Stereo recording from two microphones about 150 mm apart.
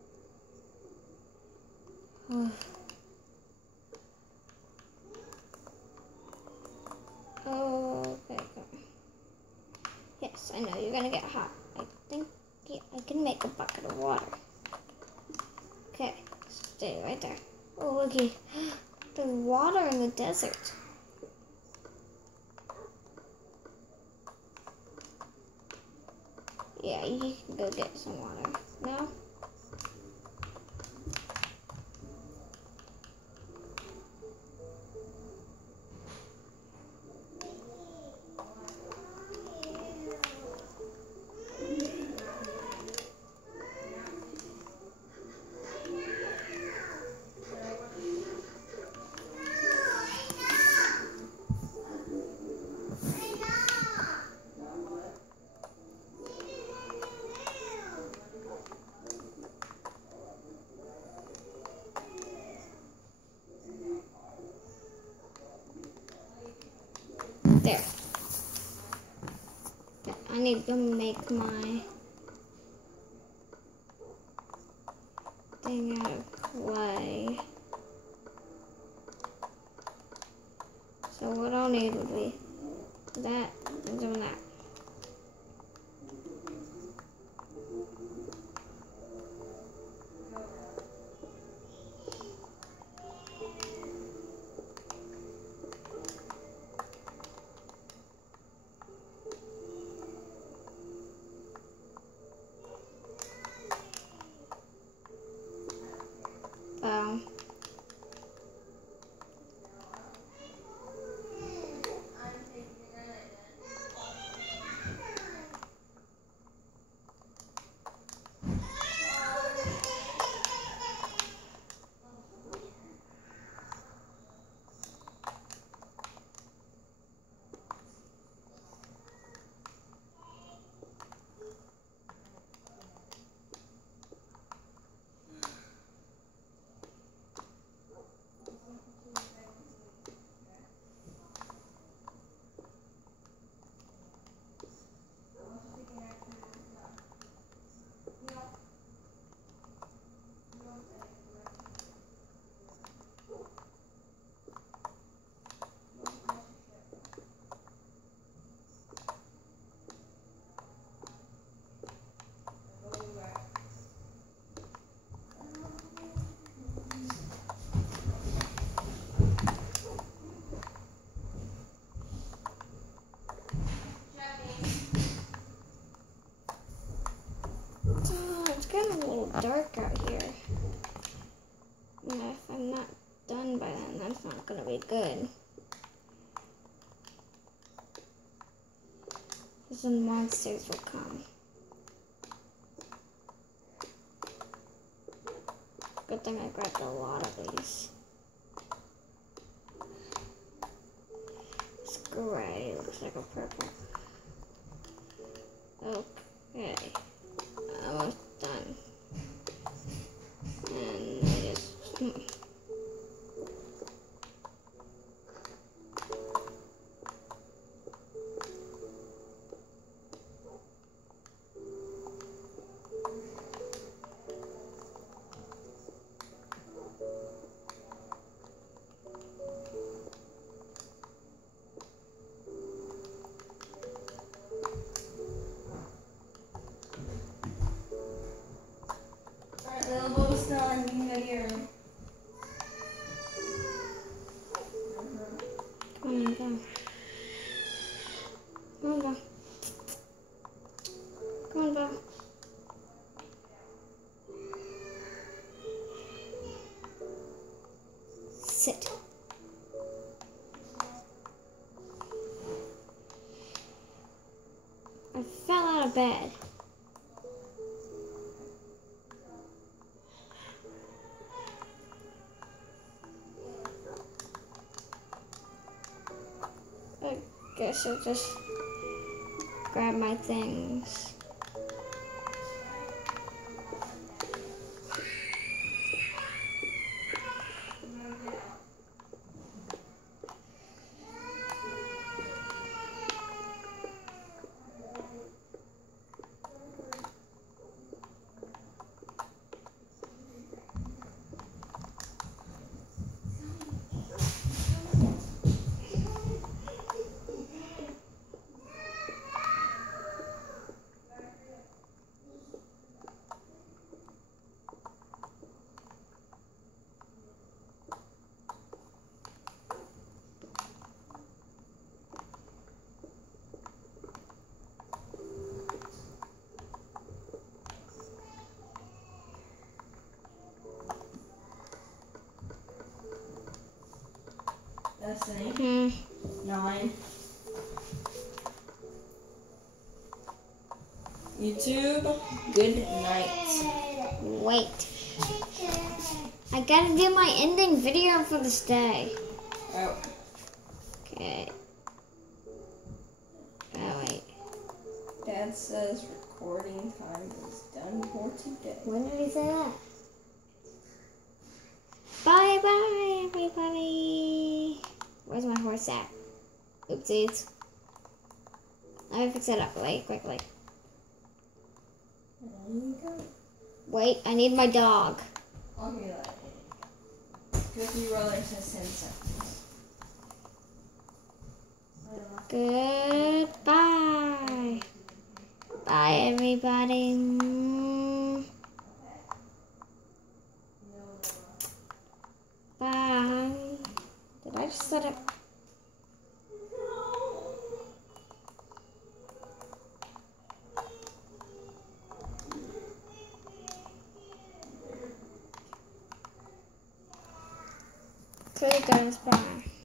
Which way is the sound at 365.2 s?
50° right (ahead or behind).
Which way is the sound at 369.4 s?
50° right (ahead or behind).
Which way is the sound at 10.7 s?
45° right (ahead or behind).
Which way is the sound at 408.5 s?
50° right (ahead or behind).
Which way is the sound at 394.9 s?
50° right (ahead or behind).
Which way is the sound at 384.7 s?
5° right (ahead or behind).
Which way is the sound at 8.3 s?
45° right (ahead or behind).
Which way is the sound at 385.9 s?
50° right (ahead or behind).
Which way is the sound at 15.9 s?
45° right (ahead or behind).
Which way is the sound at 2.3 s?
45° right (ahead or behind).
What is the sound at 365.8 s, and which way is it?
A woman's voice, 45° right (ahead or behind).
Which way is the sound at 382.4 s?
50° right (ahead or behind).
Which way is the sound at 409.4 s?
50° right (ahead or behind).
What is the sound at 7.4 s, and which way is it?
Music, 45° right (ahead or behind).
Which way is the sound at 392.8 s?
50° right (ahead or behind).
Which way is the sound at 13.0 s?
45° right (ahead or behind).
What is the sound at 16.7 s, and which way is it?
A child's voice, 45° right (ahead or behind).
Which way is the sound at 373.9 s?
50° right (ahead or behind).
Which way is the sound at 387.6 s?
50° right (ahead or behind).